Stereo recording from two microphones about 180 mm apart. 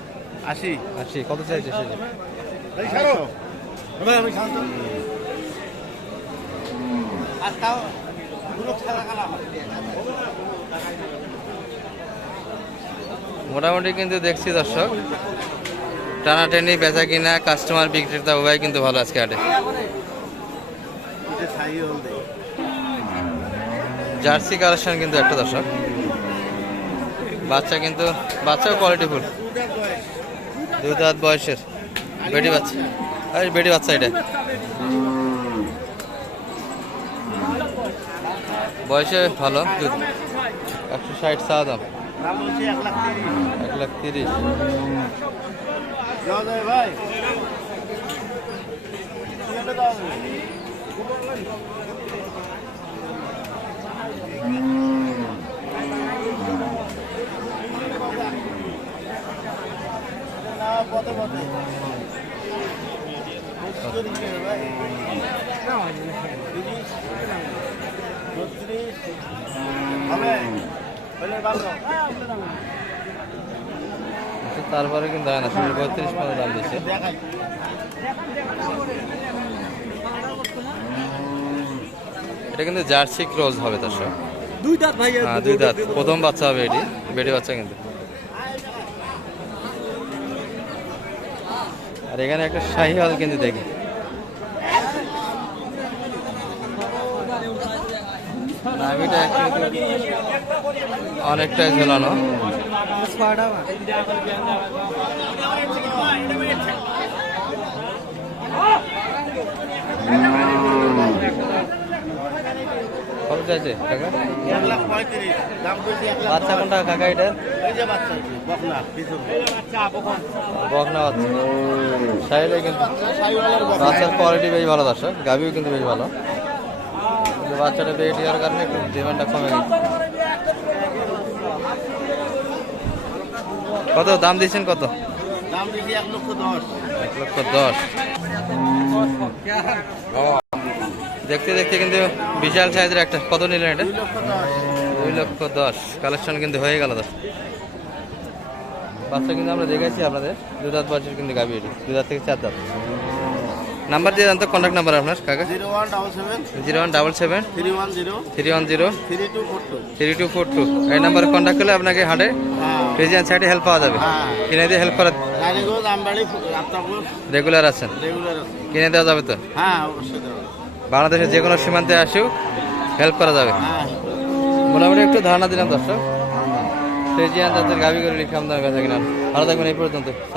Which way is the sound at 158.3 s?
5° right (ahead or behind).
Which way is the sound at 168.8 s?
5° right (ahead or behind).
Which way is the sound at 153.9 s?
5° right (ahead or behind).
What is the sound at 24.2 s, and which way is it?
Speech, 5° right (ahead or behind).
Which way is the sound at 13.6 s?
5° right (ahead or behind).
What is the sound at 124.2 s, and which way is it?
A man's voice, centre (ahead or behind).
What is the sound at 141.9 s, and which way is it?
A man's voice, 5° right (ahead or behind).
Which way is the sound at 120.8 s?
5° right (ahead or behind).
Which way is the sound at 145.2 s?
5° right (ahead or behind).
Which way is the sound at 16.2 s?
5° right (ahead or behind).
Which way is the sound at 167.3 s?
5° right (ahead or behind).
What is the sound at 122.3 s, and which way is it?
A man's voice, 5° right (ahead or behind).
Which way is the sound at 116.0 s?
15° right (ahead or behind).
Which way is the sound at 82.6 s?
5° right (ahead or behind).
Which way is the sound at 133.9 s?
15° right (ahead or behind).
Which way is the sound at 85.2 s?
5° right (ahead or behind).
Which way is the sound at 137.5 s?
5° right (ahead or behind).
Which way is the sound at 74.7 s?
Centre (ahead or behind).